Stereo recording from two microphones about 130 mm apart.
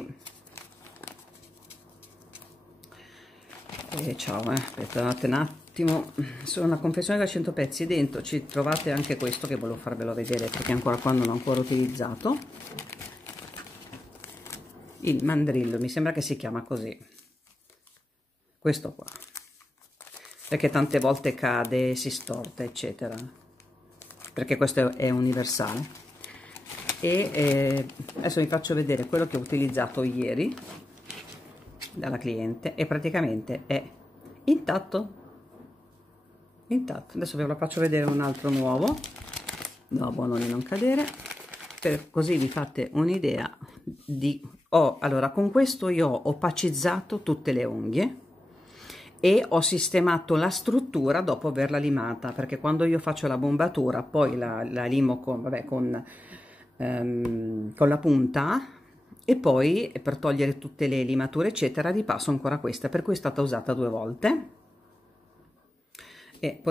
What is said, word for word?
E ciao, eh, aspettate un attimo, sono una confezione da cento pezzi e dentro ci trovate anche questo che volevo farvelo vedere perché ancora qua non ho ancora utilizzato, il mandrillo, mi sembra che si chiama così, questo qua, perché tante volte cade, si storta eccetera, perché questo è universale. E eh, adesso vi faccio vedere quello che ho utilizzato ieri dalla cliente e praticamente è intatto intatto. Adesso ve lo faccio vedere un altro nuovo, no, buono di non cadere, per così vi fate un'idea di oh, allora con questo io ho opacizzato tutte le unghie e ho sistemato la struttura dopo averla limata, perché quando io faccio la bombatura poi la, la limo con, vabbè, con, um, con la punta e poi per togliere tutte le limature eccetera ripasso ancora questa, per cui è stata usata due volte. E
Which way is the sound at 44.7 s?
Centre (ahead or behind).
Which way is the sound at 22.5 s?
Centre (ahead or behind).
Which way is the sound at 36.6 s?
Centre (ahead or behind).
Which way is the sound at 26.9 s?
20° left (ahead or behind).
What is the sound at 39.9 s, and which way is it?
Speech, 25° left (ahead or behind).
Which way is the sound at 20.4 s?
Centre (ahead or behind).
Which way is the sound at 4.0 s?
Centre (ahead or behind).